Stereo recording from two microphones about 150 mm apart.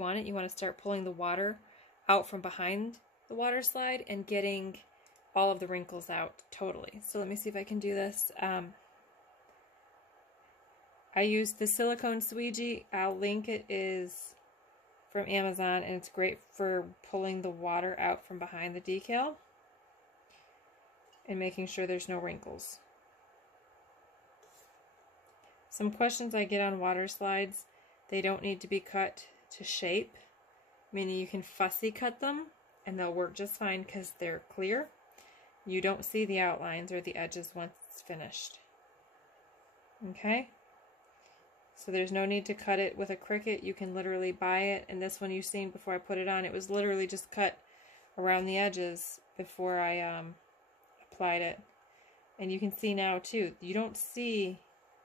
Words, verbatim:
want it, you want to start pulling the water out from behind the water slide and getting all of the wrinkles out totally. So let me see if I can do this. Um, I used the silicone squeegee. I'll link it, is from Amazon, and it's great for pulling the water out from behind the decal and making sure there's no wrinkles. Some questions I get on water slides: they don't need to be cut to shape, meaning you can fussy cut them and they'll work just fine because they're clear. You don't see the outlines or the edges once it's finished. Okay? So there's no need to cut it with a Cricut. You can literally buy it, and this one you've seen before I put it on, it was literally just cut around the edges before I um, applied it. And you can see now too, you don't see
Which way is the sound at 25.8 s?
55° left (ahead or behind).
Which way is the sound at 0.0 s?
45° left (ahead or behind).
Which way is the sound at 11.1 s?
60° left (ahead or behind).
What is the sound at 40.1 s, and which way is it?
Speech, 55° left (ahead or behind).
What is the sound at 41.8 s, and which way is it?
Speech, 55° left (ahead or behind).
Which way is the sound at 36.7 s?
60° left (ahead or behind).